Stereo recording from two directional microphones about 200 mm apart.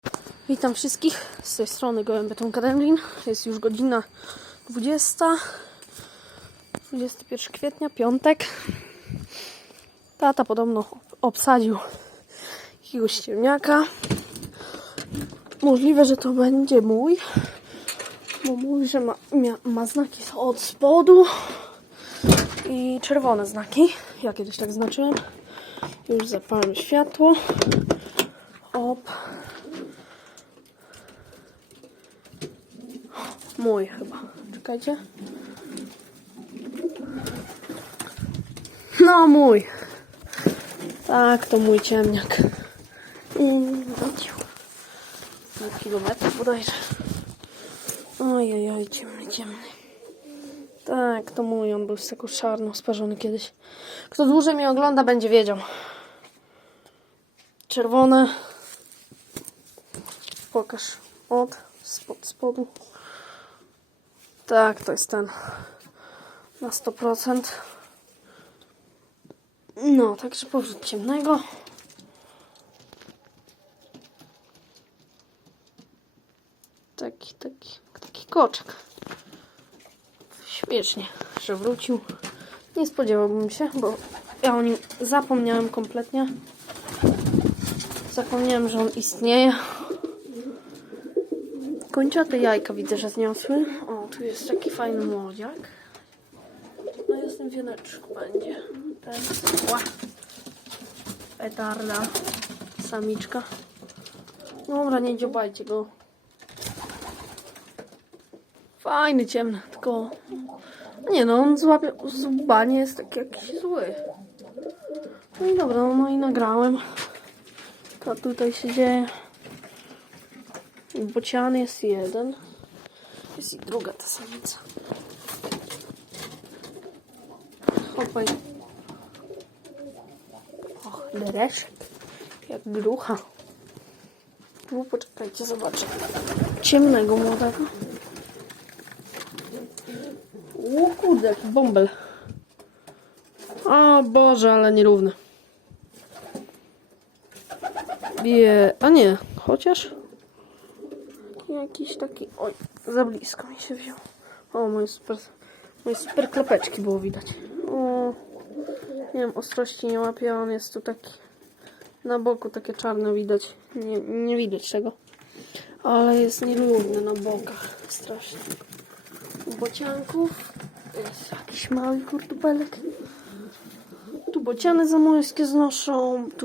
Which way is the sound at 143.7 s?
65° left (ahead or behind).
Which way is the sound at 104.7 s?
15° left (ahead or behind).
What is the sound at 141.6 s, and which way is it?
Speech, 60° left (ahead or behind).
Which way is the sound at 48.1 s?
30° right (ahead or behind).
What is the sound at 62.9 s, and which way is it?
Sniff, 5° right (ahead or behind).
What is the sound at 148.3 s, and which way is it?
Speech, 55° left (ahead or behind).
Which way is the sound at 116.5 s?
25° right (ahead or behind).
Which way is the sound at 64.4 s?
Centre (ahead or behind).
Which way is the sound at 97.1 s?
25° left (ahead or behind).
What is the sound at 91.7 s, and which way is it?
Speech, 10° right (ahead or behind).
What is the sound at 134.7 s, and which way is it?
Speech, 15° left (ahead or behind).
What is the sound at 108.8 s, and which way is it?
Speech, 5° right (ahead or behind).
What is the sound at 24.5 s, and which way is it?
Speech, 35° left (ahead or behind).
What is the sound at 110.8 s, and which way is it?
A woman's voice, centre (ahead or behind).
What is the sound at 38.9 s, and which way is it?
Speech, 15° left (ahead or behind).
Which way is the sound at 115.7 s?
Centre (ahead or behind).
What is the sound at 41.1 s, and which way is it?
Speech, 25° left (ahead or behind).